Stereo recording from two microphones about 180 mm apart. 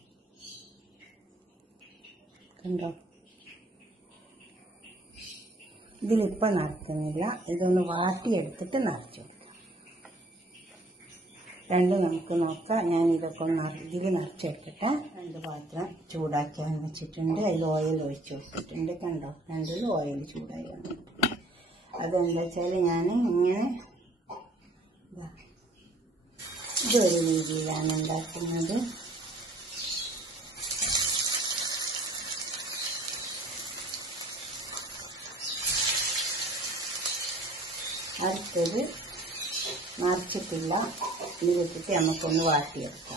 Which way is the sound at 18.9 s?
30° right (ahead or behind).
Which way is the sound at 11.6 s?
35° right (ahead or behind).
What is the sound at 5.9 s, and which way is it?
Speech, 30° right (ahead or behind).